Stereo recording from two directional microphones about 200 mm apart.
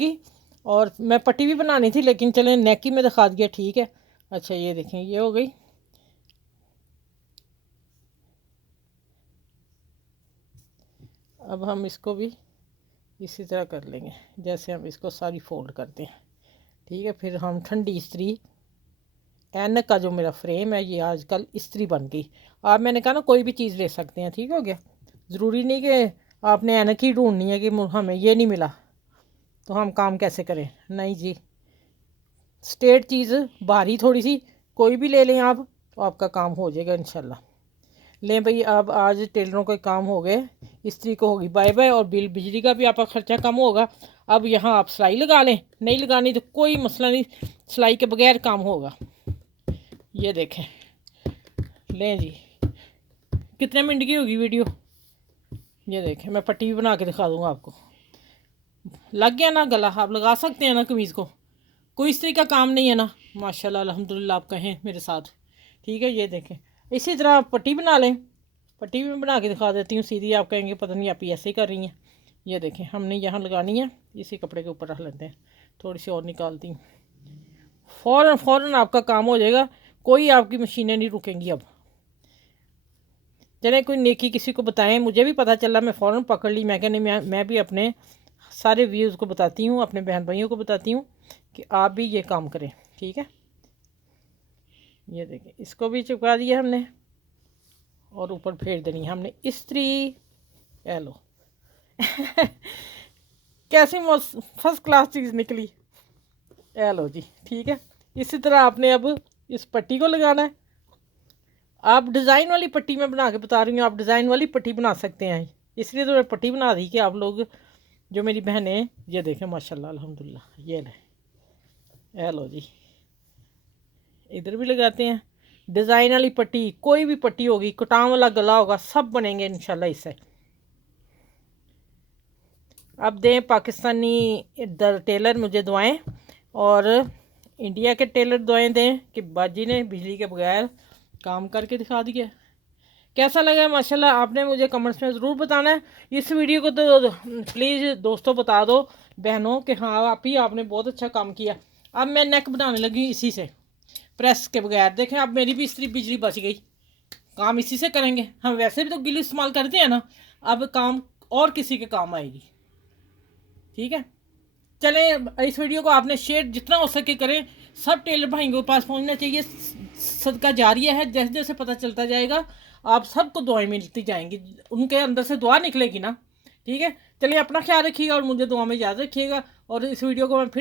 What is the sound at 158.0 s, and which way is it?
A woman's voice, 20° right (ahead or behind).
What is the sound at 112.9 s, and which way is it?
Speech, 15° right (ahead or behind).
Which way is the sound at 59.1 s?
30° right (ahead or behind).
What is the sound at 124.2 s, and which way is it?
Speech, 20° right (ahead or behind).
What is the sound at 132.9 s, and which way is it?
Speech, 5° right (ahead or behind).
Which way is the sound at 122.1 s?
20° right (ahead or behind).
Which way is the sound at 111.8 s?
15° right (ahead or behind).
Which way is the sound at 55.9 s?
30° right (ahead or behind).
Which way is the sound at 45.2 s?
30° right (ahead or behind).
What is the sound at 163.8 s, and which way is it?
A woman's voice, 25° right (ahead or behind).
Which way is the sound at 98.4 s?
15° right (ahead or behind).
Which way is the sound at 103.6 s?
20° right (ahead or behind).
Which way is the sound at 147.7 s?
5° right (ahead or behind).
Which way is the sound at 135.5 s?
5° right (ahead or behind).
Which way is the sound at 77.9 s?
10° right (ahead or behind).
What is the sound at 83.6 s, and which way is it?
Speech, 15° right (ahead or behind).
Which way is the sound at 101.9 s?
15° right (ahead or behind).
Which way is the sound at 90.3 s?
10° right (ahead or behind).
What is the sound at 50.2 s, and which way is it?
Speech, 30° right (ahead or behind).